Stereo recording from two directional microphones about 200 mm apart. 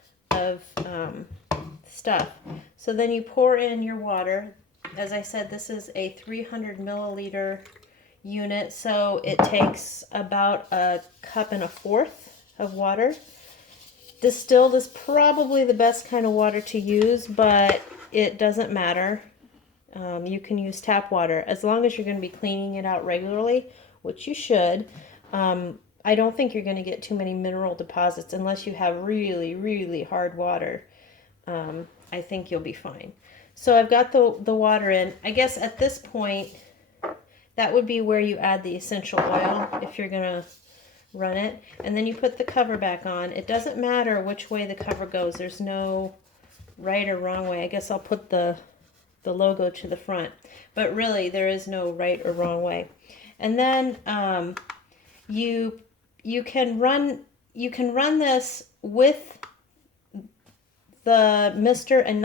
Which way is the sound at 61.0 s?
40° left (ahead or behind).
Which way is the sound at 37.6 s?
40° left (ahead or behind).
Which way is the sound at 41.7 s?
40° left (ahead or behind).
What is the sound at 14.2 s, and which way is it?
A woman's voice, 40° left (ahead or behind).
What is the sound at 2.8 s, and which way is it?
A woman's voice, 40° left (ahead or behind).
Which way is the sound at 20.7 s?
35° left (ahead or behind).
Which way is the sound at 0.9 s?
45° left (ahead or behind).